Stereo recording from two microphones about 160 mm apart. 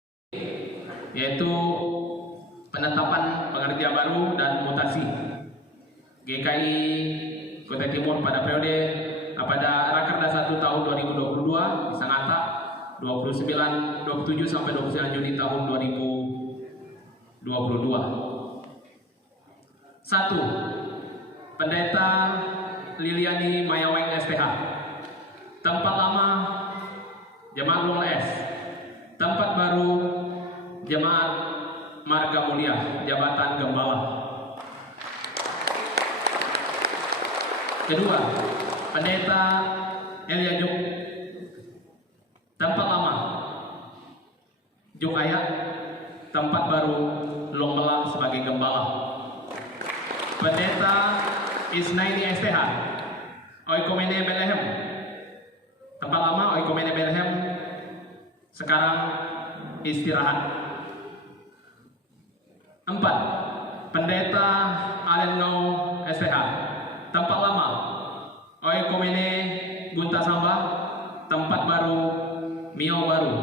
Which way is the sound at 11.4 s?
70° left (ahead or behind).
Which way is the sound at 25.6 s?
75° left (ahead or behind).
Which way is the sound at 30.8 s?
75° left (ahead or behind).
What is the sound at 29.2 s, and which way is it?
Mantra, 75° left (ahead or behind).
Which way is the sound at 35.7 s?
80° right.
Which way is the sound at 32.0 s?
70° left (ahead or behind).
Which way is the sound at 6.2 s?
75° left (ahead or behind).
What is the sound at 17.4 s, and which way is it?
A man's voice, 75° left (ahead or behind).